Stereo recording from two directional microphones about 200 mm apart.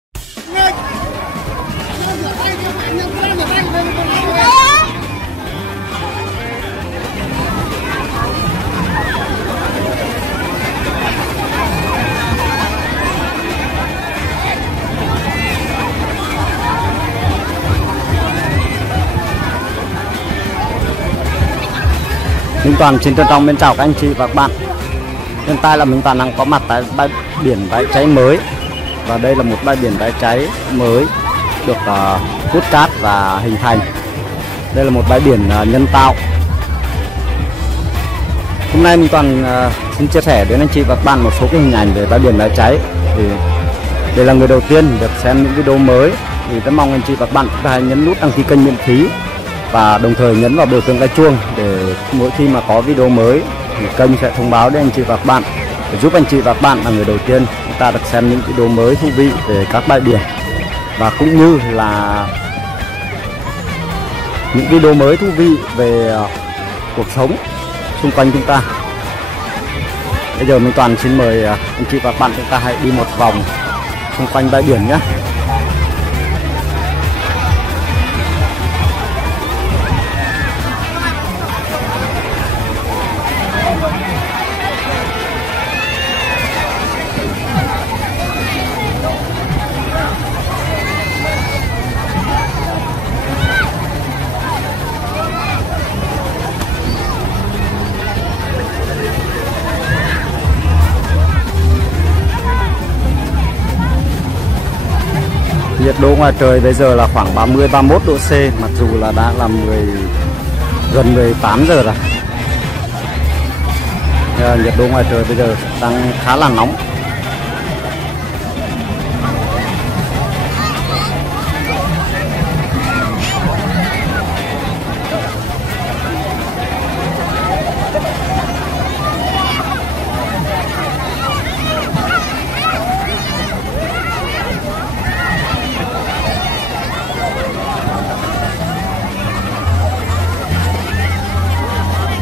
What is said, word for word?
Minh Toàn xin trân trọng mến chào các anh chị và các bạn. Hiện tại là Minh Toàn đang có mặt tại bãi biển Bãi Cháy mới. Và đây là một bãi biển bãi cháy mới được uh, hút cát và hình thành. Đây là một bãi biển uh, nhân tạo. Hôm nay Minh Toàn uh, xin chia sẻ đến anh chị và các bạn một số cái hình ảnh về bãi biển Bãi Cháy. Thì đây là người đầu tiên được xem những video mới thì rất mong anh chị và các bạn chúng ta hãy nhấn nút đăng ký kênh miễn phí và đồng thời nhấn vào biểu tượng cái chuông để mỗi khi mà có video mới thì kênh sẽ thông báo đến anh chị và các bạn để giúp anh chị và các bạn là người đầu tiên chúng ta được xem những video mới thú vị về các bãi biển và cũng như là những video mới thú vị về cuộc sống xung quanh chúng ta. Bây giờ Minh Toàn xin mời anh chị và các bạn chúng ta hãy đi một vòng xung quanh bãi biển nhé. Nhiệt độ ngoài trời bây giờ là khoảng ba mươi ba mươi mốt độ C, mặc dù là đã là mười gần mười tám giờ rồi. Nhiệt độ ngoài trời bây giờ đang khá là nóng.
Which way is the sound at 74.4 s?
Centre (ahead or behind).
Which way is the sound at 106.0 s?
Centre (ahead or behind).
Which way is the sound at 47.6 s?
Centre (ahead or behind).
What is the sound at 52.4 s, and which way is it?
Speech, centre (ahead or behind).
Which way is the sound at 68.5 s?
10° left (ahead or behind).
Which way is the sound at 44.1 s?
Centre (ahead or behind).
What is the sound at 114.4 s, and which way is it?
Speech, centre (ahead or behind).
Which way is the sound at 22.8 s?
5° right (ahead or behind).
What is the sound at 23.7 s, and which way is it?
Speech, 5° right (ahead or behind).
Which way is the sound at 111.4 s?
5° left (ahead or behind).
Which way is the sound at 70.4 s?
Centre (ahead or behind).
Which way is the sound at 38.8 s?
Centre (ahead or behind).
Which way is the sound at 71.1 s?
Centre (ahead or behind).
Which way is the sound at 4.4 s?
25° left (ahead or behind).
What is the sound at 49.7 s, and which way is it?
Speech, centre (ahead or behind).